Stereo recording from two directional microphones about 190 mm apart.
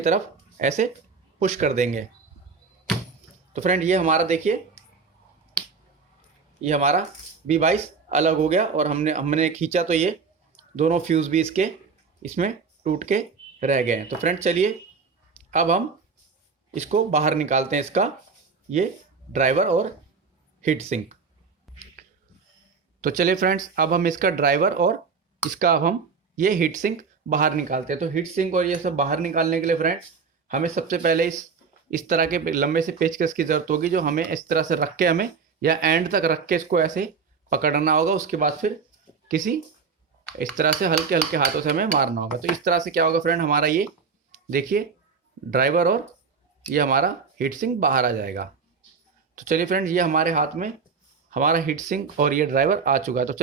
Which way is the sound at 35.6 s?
45° right (ahead or behind).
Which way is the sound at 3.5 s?
40° right (ahead or behind).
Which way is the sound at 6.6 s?
35° right (ahead or behind).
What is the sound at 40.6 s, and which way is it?
Speech, 50° right (ahead or behind).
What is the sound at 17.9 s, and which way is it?
Speech, 40° right (ahead or behind).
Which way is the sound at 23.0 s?
45° right (ahead or behind).